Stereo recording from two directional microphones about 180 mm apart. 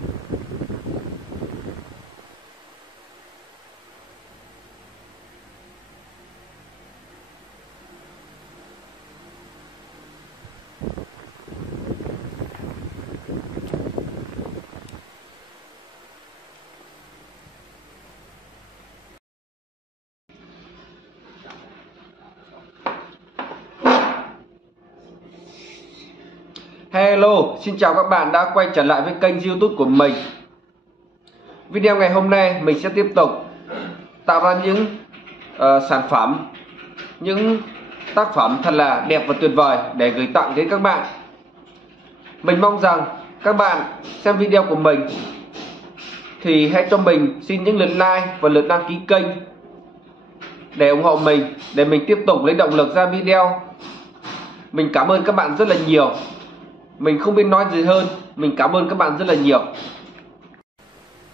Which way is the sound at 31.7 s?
5° right (ahead or behind).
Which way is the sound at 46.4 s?
5° right (ahead or behind).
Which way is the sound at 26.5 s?
Centre (ahead or behind).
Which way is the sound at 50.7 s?
5° right (ahead or behind).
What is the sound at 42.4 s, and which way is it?
Speech, 5° right (ahead or behind).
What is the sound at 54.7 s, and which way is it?
Speech, 5° right (ahead or behind).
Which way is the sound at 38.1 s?
5° right (ahead or behind).